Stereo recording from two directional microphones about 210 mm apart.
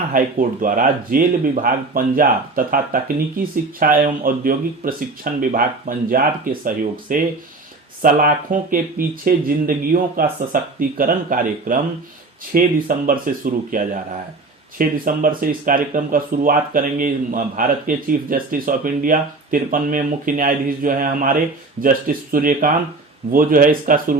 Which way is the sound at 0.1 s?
40° right (ahead or behind).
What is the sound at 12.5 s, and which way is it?
Speech, 40° right (ahead or behind).